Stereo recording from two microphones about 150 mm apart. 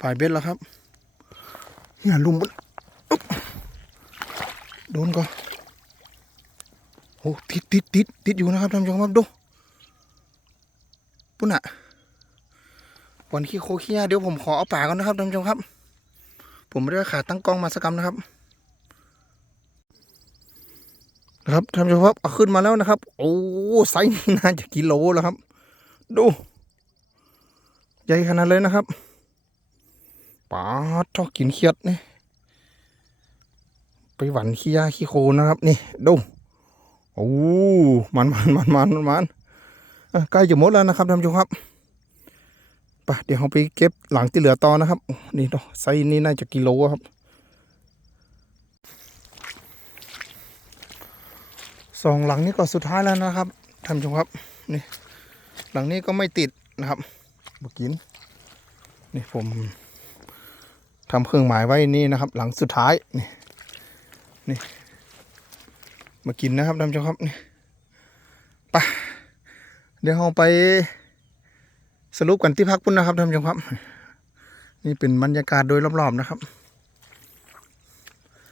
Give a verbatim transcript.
ปลายเบ็ดแล้วครับอย่าลุมบนโดนก็โอ้ติดติดติดติดอยู่นะครับท่านผู้ชมครับดูปุ่นอะวันขี้โคขี้เดี๋ยวผมขอเอาปากก่อนนะครับท่านผู้ชมครับผมไม่ได้ขาตั้งกล้องมาสักคำนะครับนะครับท่านผู้ชมครับเอาขึ้นมาแล้วนะครับโอ้ไซส์นี้น่าจะกิโลแล้วครับดูใหญ่ขนาดเลยนะครับปลาชอบกินเขียดนี่ไปหวันขี้ยาขี้โคนะครับนี่ดูโอ้มันมันมันมันมันใกล้จะหมดแล้วนะครับท่านผู้ชมครับไปเดี๋ยวเราไปเก็บหลังที่เหลือต่อนะครับนี่ดูไซส์นี้น่าจะกิโลครับสองหลังนี้ก็สุดท้ายแล้วนะครับท่านผู้ชมครับนี่หลังนี้ก็ไม่ติดนะครับบุกินนี่ผมทำเครื่องหมายไว้นี่นะครับหลังสุดท้ายนี่นี่มากินนะครับท่านผู้ชมครับนี่ไปเดี๋ยวเราไปสรุปกันที่พักปุ่นนะครับท่านผู้ชมครับนี่เป็นบรรยากาศโดยรอบๆนะครับ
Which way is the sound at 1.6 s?
15° right (ahead or behind).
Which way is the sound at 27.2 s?
Centre (ahead or behind).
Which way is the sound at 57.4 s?
20° left (ahead or behind).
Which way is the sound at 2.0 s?
20° left (ahead or behind).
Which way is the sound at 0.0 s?
Centre (ahead or behind).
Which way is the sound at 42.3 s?
15° right (ahead or behind).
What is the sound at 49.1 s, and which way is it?
Walk, 10° left (ahead or behind).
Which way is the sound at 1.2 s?
5° left (ahead or behind).